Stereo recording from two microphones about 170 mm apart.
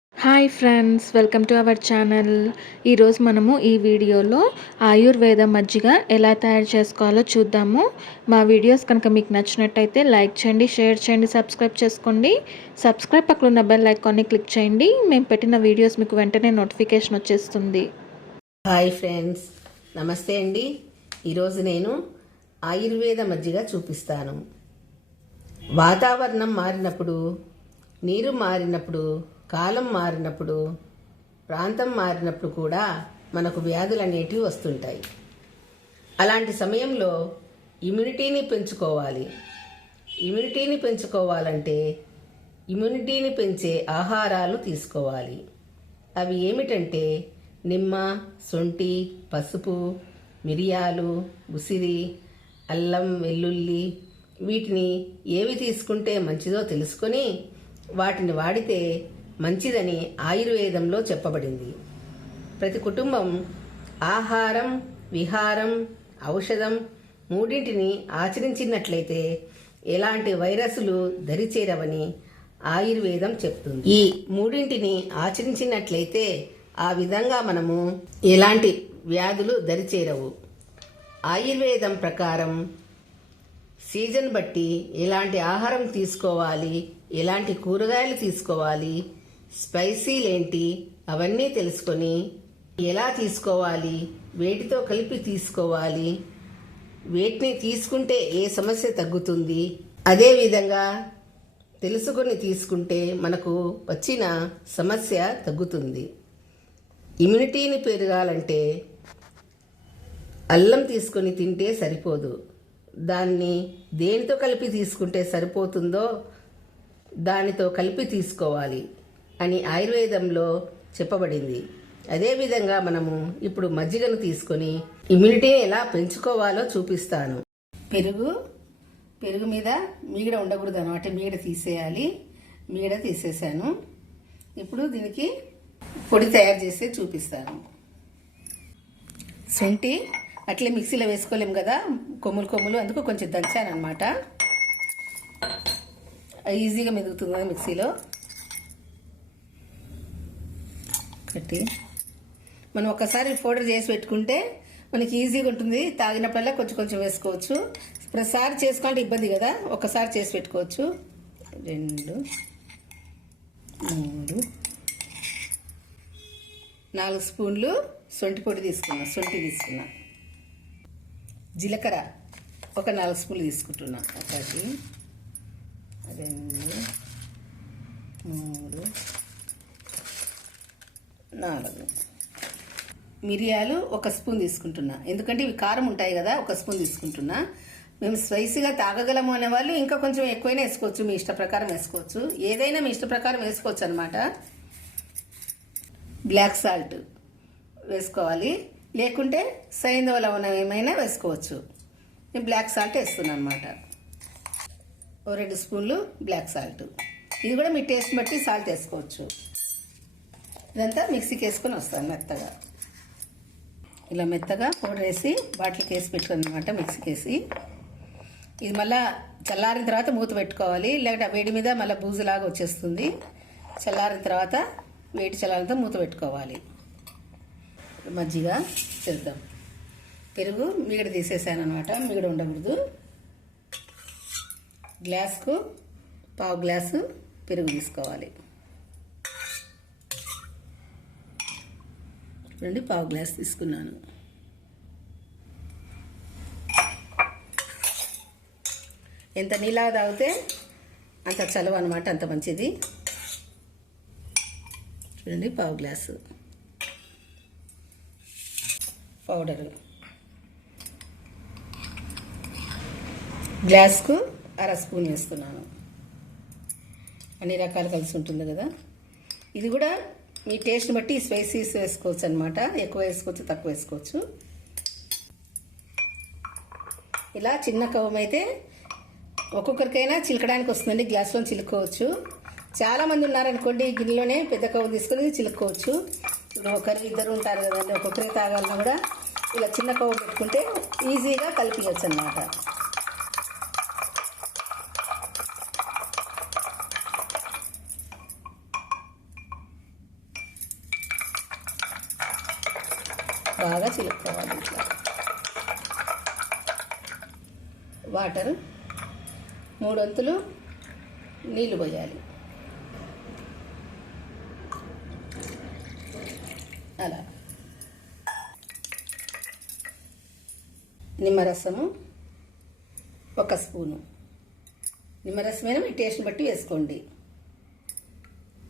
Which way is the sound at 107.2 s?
15° left (ahead or behind).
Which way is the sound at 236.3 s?
60° right (ahead or behind).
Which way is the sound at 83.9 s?
10° left (ahead or behind).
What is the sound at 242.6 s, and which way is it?
Speech, 90° right.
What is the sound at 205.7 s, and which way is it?
A woman's voice, 45° right (ahead or behind).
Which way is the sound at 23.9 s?
15° left (ahead or behind).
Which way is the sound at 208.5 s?
50° right (ahead or behind).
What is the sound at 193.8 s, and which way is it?
Speech, 40° right (ahead or behind).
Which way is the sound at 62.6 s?
Centre (ahead or behind).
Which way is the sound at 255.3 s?
60° right (ahead or behind).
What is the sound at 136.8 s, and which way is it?
A woman's voice, 45° right (ahead or behind).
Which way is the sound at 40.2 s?
10° left (ahead or behind).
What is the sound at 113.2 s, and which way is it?
Speech, 20° left (ahead or behind).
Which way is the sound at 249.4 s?
50° right (ahead or behind).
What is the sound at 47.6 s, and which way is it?
Speech, 10° left (ahead or behind).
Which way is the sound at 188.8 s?
50° right (ahead or behind).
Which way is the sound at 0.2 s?
65° left (ahead or behind).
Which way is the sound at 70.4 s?
10° left (ahead or behind).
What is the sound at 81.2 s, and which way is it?
Speech, 10° left (ahead or behind).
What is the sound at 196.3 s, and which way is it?
A woman's voice, 45° right (ahead or behind).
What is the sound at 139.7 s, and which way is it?
Speech, 30° right (ahead or behind).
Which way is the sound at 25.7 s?
20° left (ahead or behind).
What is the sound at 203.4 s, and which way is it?
Speech, 25° right (ahead or behind).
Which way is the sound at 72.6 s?
5° left (ahead or behind).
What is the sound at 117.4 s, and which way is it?
Speech, 10° left (ahead or behind).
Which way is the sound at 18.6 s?
15° left (ahead or behind).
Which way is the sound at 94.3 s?
10° left (ahead or behind).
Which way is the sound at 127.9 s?
50° right (ahead or behind).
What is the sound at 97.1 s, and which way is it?
A woman's voice, 15° left (ahead or behind).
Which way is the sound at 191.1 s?
45° right (ahead or behind).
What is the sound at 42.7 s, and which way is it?
Speech, 5° left (ahead or behind).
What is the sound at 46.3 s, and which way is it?
Speech, 10° left (ahead or behind).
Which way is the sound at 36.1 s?
15° left (ahead or behind).